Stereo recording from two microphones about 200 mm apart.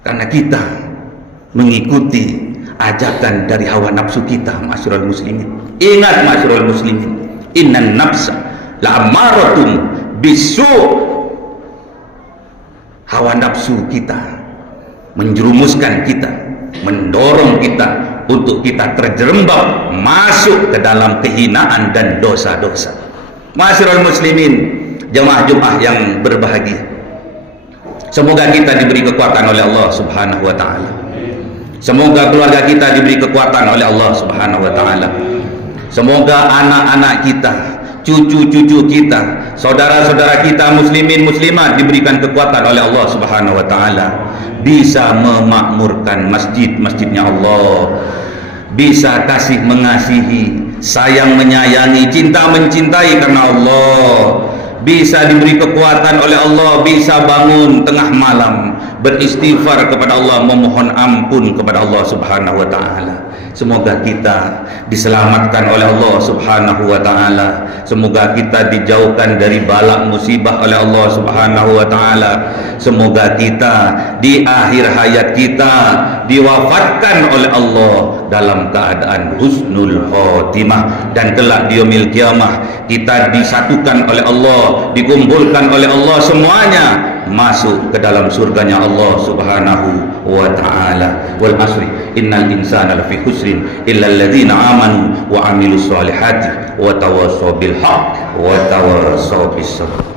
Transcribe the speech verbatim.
Karena kita mengikuti ajakan dari hawa nafsu kita, ma'asyiral muslimin. Ingat ma'asyiral muslimin, innan nafsa la'amaratum bisu'. Hawa nafsu kita menjerumuskan kita, mendorong kita untuk kita terjerembab masuk ke dalam kehinaan dan dosa-dosa. Ma'asyiral muslimin, jemaah-jemaah yang berbahagia, semoga kita diberi kekuatan oleh Allah Subhanahu wa taala. Semoga keluarga kita diberi kekuatan oleh Allah Subhanahu wa taala. Semoga anak-anak kita, cucu-cucu kita, saudara-saudara kita muslimin muslimat diberikan kekuatan oleh Allah Subhanahu wa taala, bisa memakmurkan masjid-masjidnya Allah, bisa kasih mengasihi, sayang menyayangi, cinta mencintai karena Allah, bisa diberi kekuatan oleh Allah, bisa bangun tengah malam beristighfar kepada Allah, memohon ampun kepada Allah Subhanahu wa taala. Semoga kita diselamatkan oleh Allah Subhanahu wa taala. Semoga kita dijauhkan dari bala musibah oleh Allah Subhanahu wa taala. Semoga kita di akhir hayat kita diwafatkan oleh Allah dalam keadaan husnul khotimah, dan kelak di yaumil qiyamah kita disatukan oleh Allah, dikumpulkan oleh Allah semuanya masuk ke dalam surganya Allah Subhanahu wa taala. Wal asri innal insana lafi khusrin illa alladzina amanu wa amilus solihati wa tawassaw bil haqq wa tawassaw bis sabr.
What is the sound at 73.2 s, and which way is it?
A man's voice, 60° right (ahead or behind).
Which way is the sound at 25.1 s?
55° right (ahead or behind).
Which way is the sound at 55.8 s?
60° right (ahead or behind).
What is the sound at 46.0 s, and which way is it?
A man's voice, 60° right (ahead or behind).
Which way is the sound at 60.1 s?
65° right (ahead or behind).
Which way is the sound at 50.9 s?
60° right (ahead or behind).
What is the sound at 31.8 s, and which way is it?
A man's voice, 60° right (ahead or behind).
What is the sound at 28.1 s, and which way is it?
A man's voice, 55° right (ahead or behind).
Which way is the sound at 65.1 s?
60° right (ahead or behind).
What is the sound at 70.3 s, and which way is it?
A man's voice, 60° right (ahead or behind).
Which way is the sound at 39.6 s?
60° right (ahead or behind).